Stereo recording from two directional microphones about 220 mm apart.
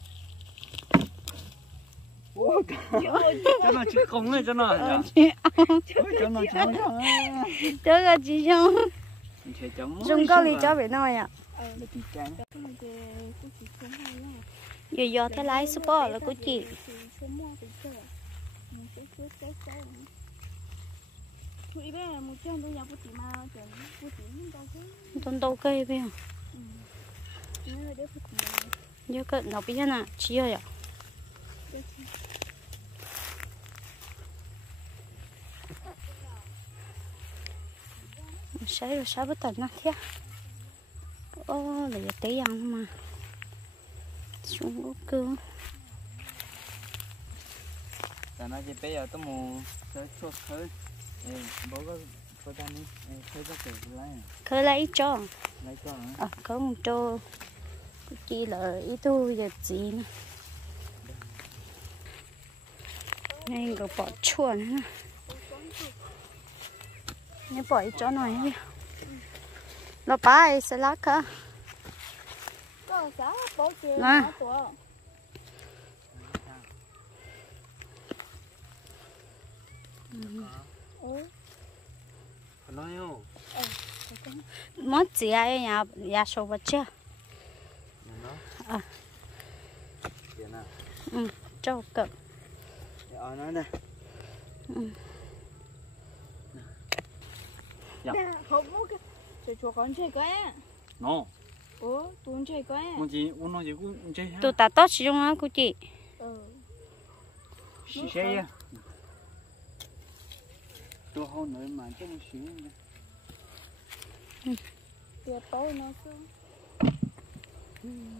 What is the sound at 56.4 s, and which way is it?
Speech, 5° right (ahead or behind).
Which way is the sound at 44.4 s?
15° right (ahead or behind).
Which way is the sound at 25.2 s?
5° right (ahead or behind).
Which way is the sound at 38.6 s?
10° right (ahead or behind).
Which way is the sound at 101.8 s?
35° left (ahead or behind).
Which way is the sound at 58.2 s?
15° right (ahead or behind).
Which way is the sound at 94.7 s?
5° right (ahead or behind).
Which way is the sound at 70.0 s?
10° right (ahead or behind).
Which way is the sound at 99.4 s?
35° left (ahead or behind).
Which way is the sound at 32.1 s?
35° left (ahead or behind).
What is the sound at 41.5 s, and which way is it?
Speech, 15° right (ahead or behind).